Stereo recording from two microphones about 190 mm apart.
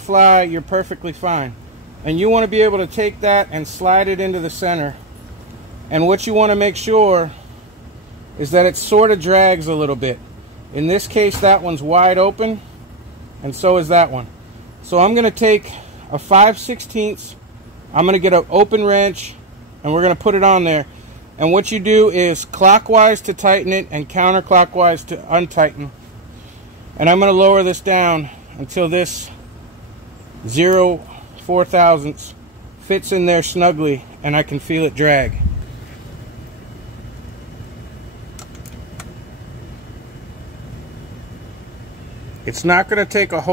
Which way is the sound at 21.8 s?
40° right (ahead or behind).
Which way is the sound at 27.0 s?
40° right (ahead or behind).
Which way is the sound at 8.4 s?
35° right (ahead or behind).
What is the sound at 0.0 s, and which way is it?
Speech, 40° right (ahead or behind).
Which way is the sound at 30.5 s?
40° right (ahead or behind).